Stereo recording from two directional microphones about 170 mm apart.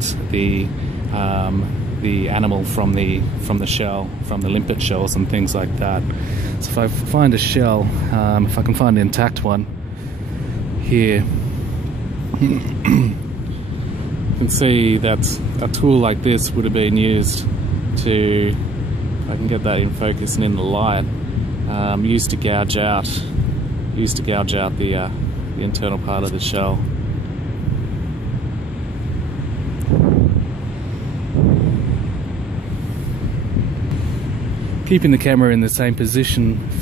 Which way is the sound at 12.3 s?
45° right (ahead or behind).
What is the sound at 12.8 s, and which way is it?
Throat clearing, 50° right (ahead or behind).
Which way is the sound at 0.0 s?
40° right (ahead or behind).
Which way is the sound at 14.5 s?
35° right (ahead or behind).